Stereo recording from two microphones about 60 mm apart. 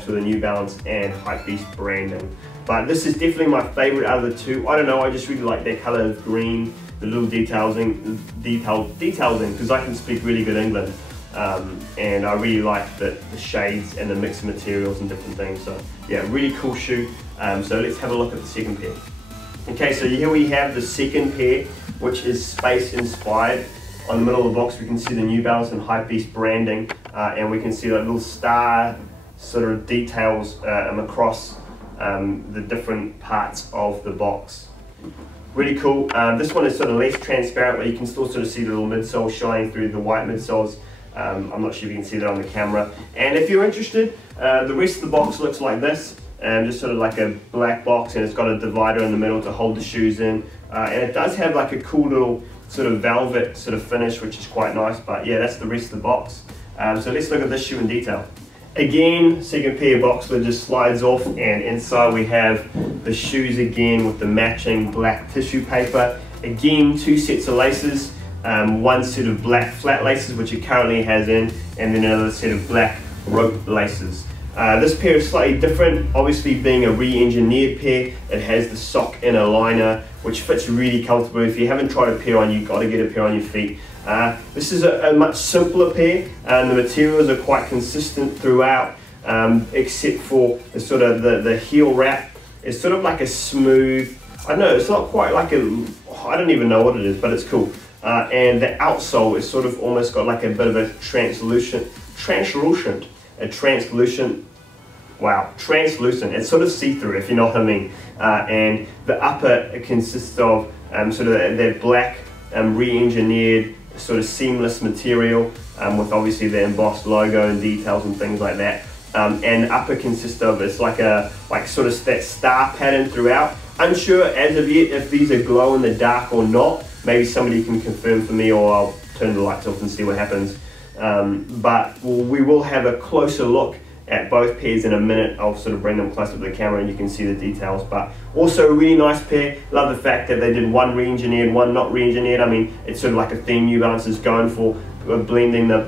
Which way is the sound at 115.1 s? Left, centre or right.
Centre.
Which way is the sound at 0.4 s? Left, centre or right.
Centre.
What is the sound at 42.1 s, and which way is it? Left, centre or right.
Speech, centre.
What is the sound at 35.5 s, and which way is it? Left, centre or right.
Speech, centre.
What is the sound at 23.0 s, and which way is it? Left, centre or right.
Speech, centre.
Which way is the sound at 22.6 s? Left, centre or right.
Centre.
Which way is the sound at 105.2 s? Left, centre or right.
Centre.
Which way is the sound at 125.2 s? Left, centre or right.
Centre.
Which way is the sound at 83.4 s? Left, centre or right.
Centre.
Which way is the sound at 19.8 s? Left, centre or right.
Centre.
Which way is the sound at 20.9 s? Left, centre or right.
Centre.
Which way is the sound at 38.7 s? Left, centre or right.
Centre.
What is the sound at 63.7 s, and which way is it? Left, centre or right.
Speech, centre.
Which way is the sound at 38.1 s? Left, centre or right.
Centre.